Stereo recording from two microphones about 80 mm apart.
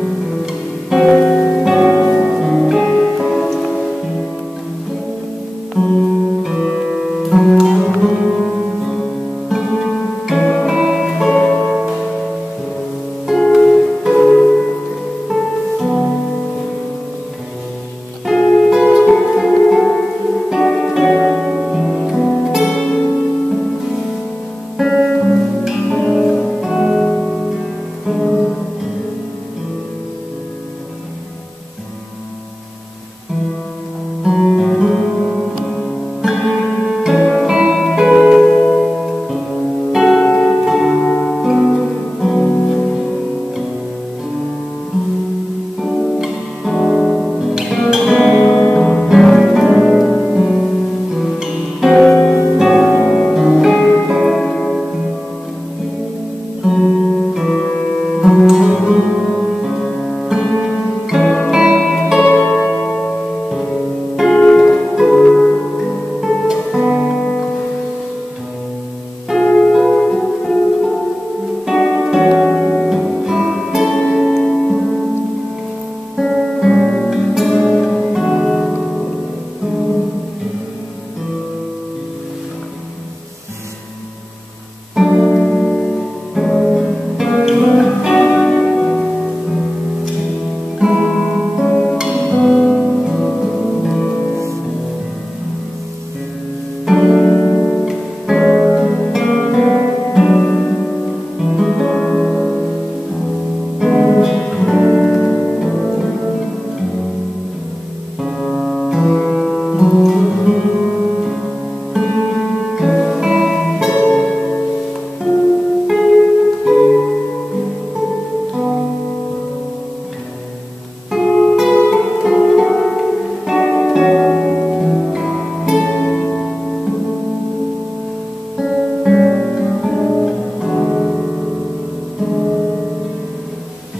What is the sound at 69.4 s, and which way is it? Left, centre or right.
Music, centre.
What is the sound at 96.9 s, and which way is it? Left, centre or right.
Music, centre.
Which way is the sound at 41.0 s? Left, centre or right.
Centre.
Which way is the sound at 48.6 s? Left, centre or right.
Centre.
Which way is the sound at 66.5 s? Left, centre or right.
Centre.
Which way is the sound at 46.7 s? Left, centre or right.
Centre.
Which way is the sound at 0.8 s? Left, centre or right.
Centre.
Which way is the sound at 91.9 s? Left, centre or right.
Centre.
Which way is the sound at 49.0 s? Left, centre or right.
Centre.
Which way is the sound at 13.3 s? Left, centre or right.
Centre.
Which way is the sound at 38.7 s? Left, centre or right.
Centre.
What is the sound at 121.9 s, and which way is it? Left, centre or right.
Music, centre.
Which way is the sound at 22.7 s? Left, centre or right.
Centre.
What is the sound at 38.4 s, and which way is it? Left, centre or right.
Music, centre.